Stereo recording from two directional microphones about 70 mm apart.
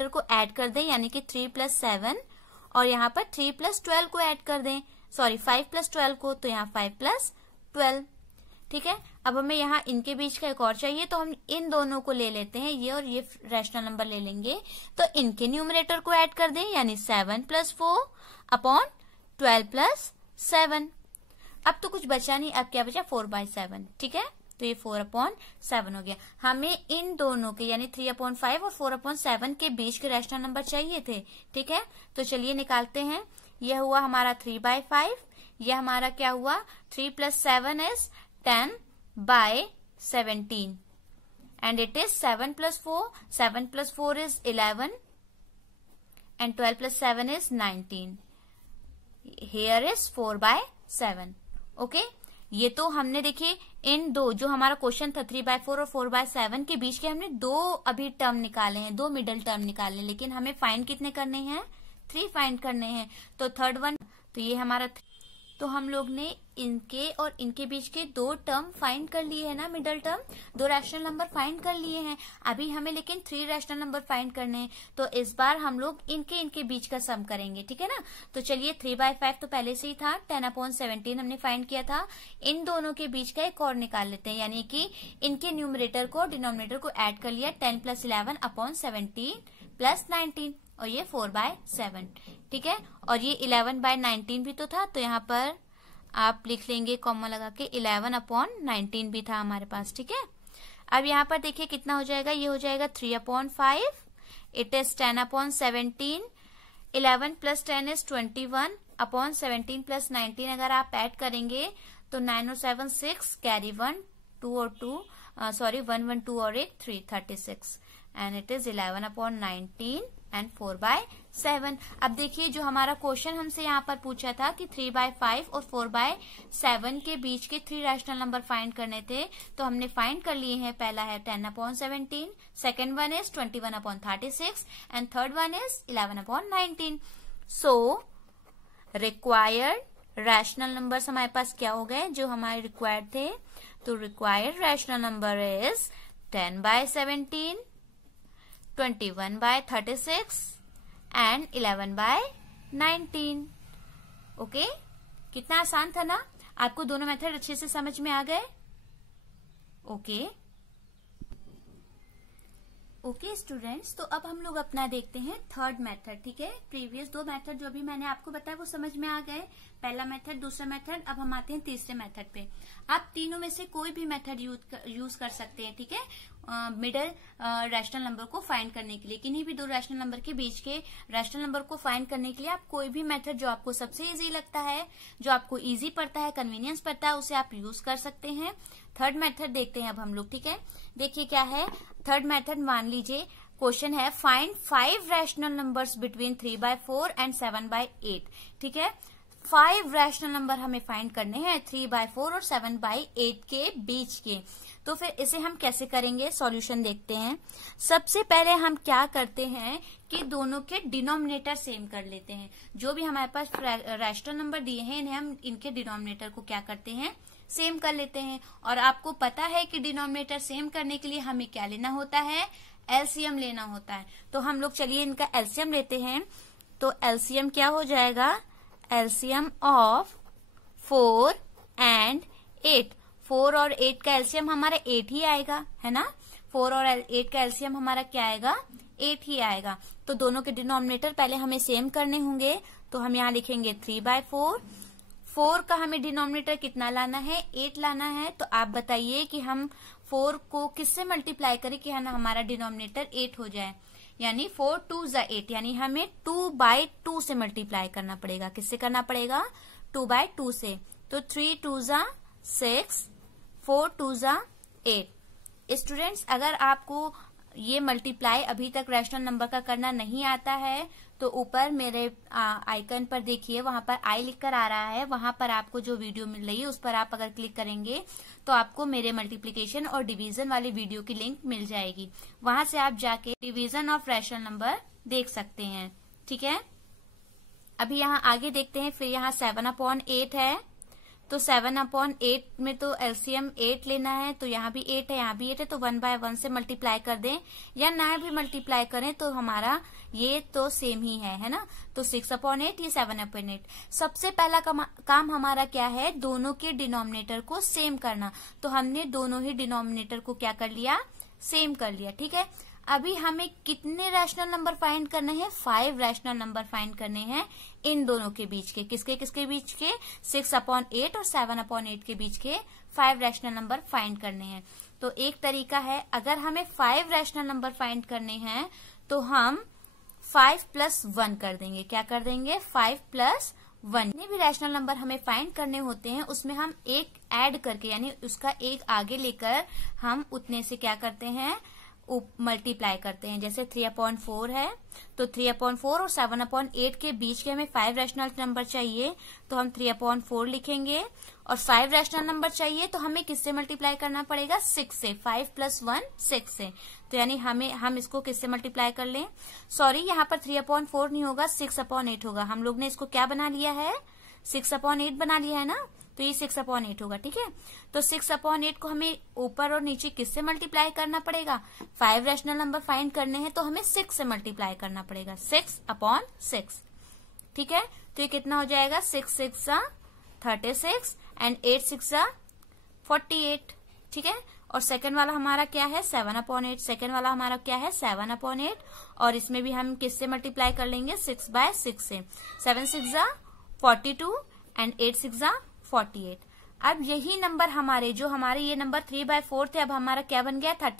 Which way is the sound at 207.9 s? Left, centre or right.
Left.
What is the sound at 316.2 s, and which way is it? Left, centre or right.
A woman's voice, left.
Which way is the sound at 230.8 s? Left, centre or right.
Left.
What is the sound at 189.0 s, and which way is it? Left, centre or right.
A woman's voice, left.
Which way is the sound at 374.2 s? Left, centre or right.
Left.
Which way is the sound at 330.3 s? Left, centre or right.
Left.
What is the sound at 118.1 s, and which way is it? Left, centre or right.
A woman's voice, left.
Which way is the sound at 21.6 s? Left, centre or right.
Left.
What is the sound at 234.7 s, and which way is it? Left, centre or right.
A woman's voice, left.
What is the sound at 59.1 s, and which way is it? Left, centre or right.
A woman's voice, left.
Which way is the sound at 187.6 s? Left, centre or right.
Left.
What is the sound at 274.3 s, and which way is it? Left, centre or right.
A woman's voice, centre.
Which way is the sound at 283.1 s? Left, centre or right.
Left.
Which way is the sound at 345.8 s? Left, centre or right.
Left.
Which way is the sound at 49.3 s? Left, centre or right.
Left.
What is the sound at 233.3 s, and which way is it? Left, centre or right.
A woman's voice, left.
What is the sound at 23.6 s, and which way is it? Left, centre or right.
Speech, centre.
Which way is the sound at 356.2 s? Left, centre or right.
Left.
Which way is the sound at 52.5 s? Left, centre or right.
Left.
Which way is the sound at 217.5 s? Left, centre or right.
Left.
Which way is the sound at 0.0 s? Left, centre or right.
Left.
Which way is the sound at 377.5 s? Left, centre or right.
Left.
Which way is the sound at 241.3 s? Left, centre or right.
Left.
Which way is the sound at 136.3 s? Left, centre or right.
Left.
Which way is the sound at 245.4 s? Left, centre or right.
Left.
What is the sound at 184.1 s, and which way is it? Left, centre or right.
A woman's voice, left.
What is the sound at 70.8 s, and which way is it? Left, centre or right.
A woman's voice, left.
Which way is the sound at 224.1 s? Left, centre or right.
Left.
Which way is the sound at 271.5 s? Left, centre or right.
Left.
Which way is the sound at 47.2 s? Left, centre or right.
Left.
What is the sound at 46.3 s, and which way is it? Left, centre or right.
Speech, left.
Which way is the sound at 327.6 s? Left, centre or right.
Centre.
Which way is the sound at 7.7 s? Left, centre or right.
Left.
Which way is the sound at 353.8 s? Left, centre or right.
Left.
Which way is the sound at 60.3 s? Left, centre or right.
Left.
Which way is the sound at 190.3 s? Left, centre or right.
Left.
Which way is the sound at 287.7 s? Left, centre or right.
Left.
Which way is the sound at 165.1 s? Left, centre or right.
Left.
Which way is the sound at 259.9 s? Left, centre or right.
Left.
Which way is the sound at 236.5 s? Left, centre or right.
Left.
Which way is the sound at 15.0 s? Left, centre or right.
Left.